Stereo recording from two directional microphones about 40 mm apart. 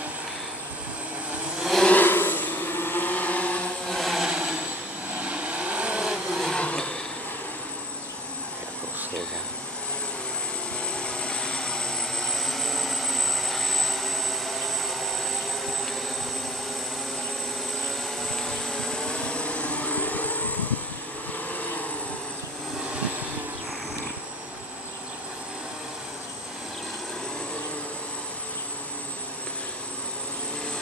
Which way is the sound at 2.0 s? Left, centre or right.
Left.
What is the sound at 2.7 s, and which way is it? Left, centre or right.
Vehicle, left.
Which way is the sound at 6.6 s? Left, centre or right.
Left.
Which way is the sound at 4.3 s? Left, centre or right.
Right.